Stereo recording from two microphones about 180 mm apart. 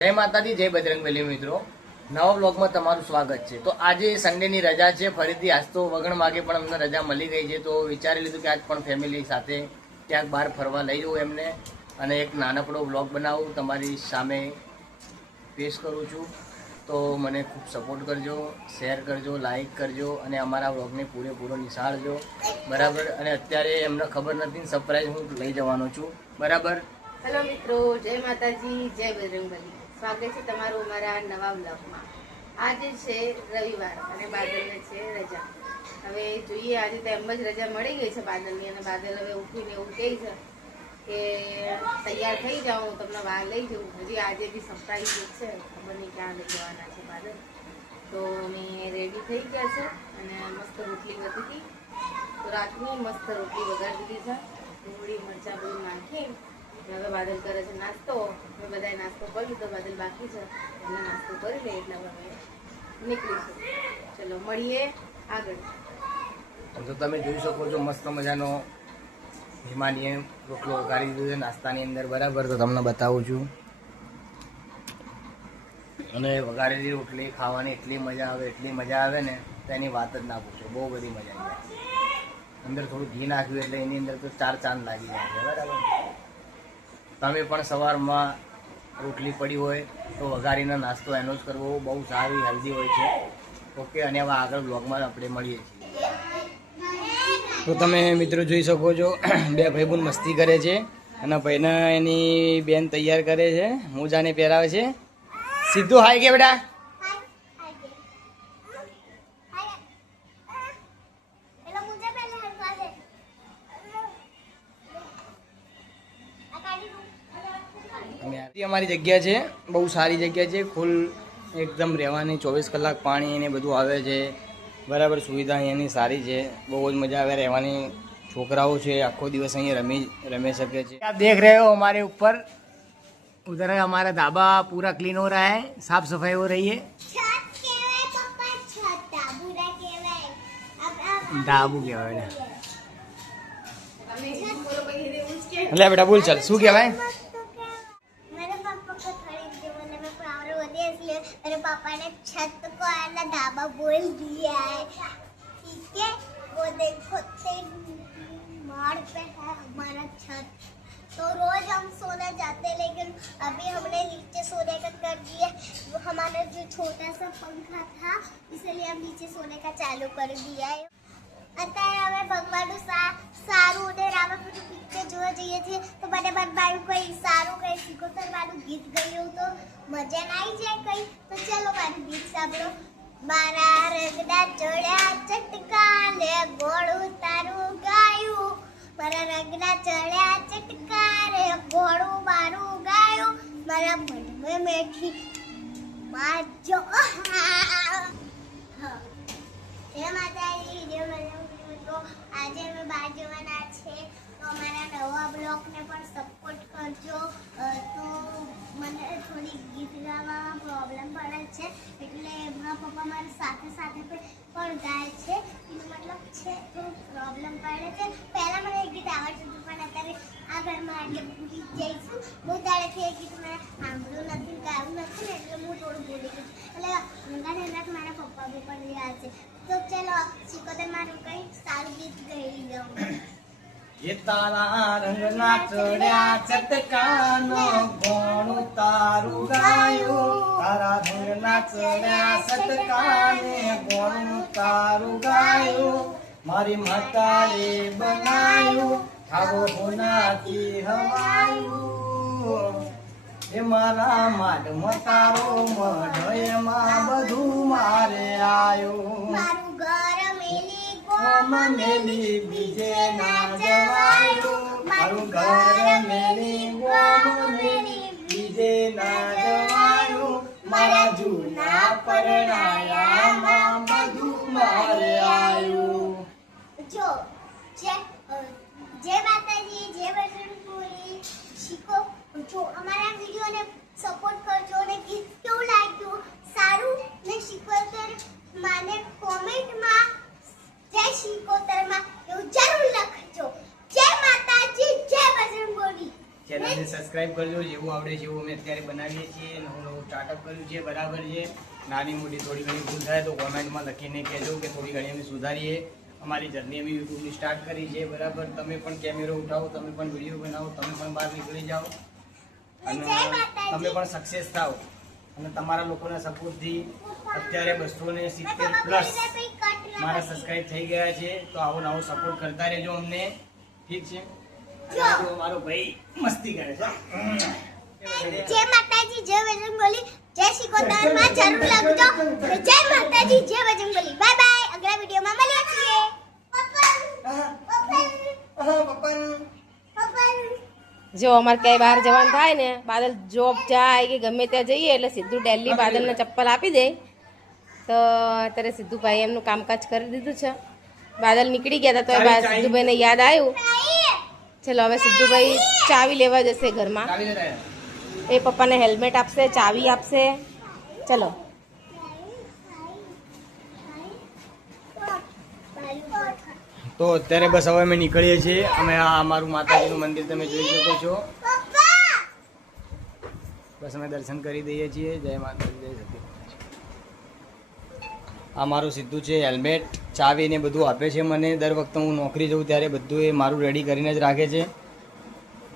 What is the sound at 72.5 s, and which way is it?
A man's voice, 20° right (ahead or behind).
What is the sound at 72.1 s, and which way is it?
A man's voice, 30° left (ahead or behind).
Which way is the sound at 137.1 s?
40° right (ahead or behind).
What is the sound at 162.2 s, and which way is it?
Child singing, centre (ahead or behind).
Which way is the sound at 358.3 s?
5° right (ahead or behind).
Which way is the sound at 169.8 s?
Centre (ahead or behind).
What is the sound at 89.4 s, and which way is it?
Speech, 10° left (ahead or behind).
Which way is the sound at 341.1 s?
Centre (ahead or behind).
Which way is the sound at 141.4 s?
Centre (ahead or behind).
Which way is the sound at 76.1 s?
30° left (ahead or behind).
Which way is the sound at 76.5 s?
10° left (ahead or behind).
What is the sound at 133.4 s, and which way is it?
Speech, centre (ahead or behind).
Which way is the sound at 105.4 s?
Centre (ahead or behind).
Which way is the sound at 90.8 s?
10° left (ahead or behind).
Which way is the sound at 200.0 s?
Centre (ahead or behind).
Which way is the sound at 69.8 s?
10° left (ahead or behind).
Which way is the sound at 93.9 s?
10° left (ahead or behind).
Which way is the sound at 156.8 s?
10° left (ahead or behind).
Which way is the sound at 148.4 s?
Centre (ahead or behind).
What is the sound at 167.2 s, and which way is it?
A child's voice, 55° left (ahead or behind).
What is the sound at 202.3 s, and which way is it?
Child singing, centre (ahead or behind).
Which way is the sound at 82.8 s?
15° left (ahead or behind).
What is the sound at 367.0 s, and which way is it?
A man's voice, 5° right (ahead or behind).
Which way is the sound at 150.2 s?
Centre (ahead or behind).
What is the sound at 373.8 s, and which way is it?
A man's voice, centre (ahead or behind).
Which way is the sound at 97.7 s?
Centre (ahead or behind).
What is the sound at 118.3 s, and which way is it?
Speech, centre (ahead or behind).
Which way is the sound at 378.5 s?
5° right (ahead or behind).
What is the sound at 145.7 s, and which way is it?
Speech, 5° right (ahead or behind).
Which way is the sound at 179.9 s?
Centre (ahead or behind).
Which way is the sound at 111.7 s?
10° left (ahead or behind).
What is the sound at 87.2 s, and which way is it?
Speech, 15° left (ahead or behind).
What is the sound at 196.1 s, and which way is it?
Child singing, centre (ahead or behind).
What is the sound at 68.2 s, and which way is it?
Speech, 10° left (ahead or behind).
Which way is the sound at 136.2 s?
Centre (ahead or behind).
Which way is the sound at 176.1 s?
10° right (ahead or behind).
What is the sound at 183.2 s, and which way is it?
Child singing, 5° right (ahead or behind).